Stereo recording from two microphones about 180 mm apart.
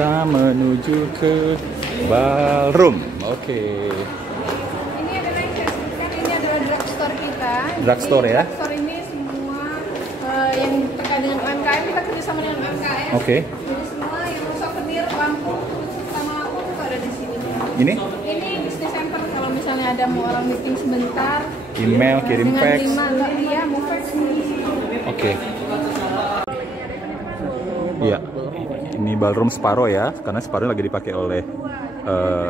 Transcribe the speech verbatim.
Kita menuju ke ballroom. Oke. Okay. Ini adalah yang saya sebutkan, ini adalah drugstore kita. Drugstore ya? Drugstore ini semua uh, yang terkait dengan U M K M, kita kerjasama dengan U M K M. Oke. Okay. Jadi semua yang souvenir, lampu, sama aku juga ada di sini. Ini? Ini business center, kalau misalnya ada mau orang meeting sebentar. Email, uh, kirim fax. Iya, mau fax. Oke. Iya. Ini ballroom separuh ya, karena separuh lagi dipakai oleh uh,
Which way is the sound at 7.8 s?
15° right (ahead or behind).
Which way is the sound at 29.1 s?
10° left (ahead or behind).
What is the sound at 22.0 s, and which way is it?
Speech, 15° right (ahead or behind).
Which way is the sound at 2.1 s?
5° right (ahead or behind).